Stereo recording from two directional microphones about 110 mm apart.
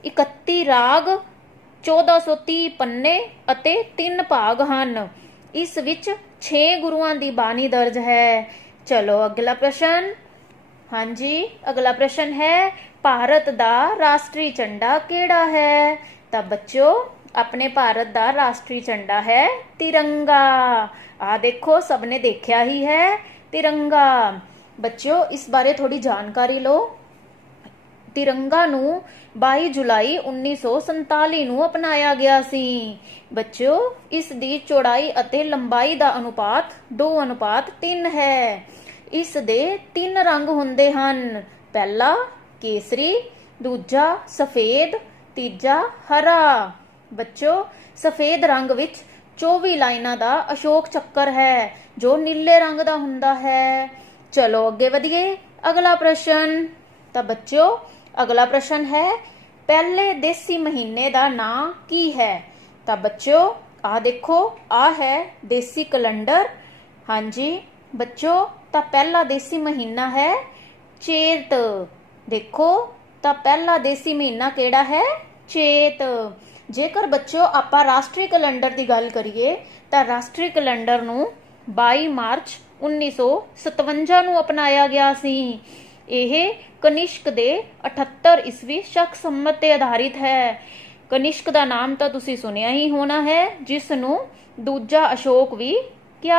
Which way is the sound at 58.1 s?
30° left (ahead or behind).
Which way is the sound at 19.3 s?
25° left (ahead or behind).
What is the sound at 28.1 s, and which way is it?
A woman's voice, 20° left (ahead or behind).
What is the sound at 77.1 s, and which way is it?
A woman's voice, 30° left (ahead or behind).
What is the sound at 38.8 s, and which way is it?
A woman's voice, 25° left (ahead or behind).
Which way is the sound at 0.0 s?
25° left (ahead or behind).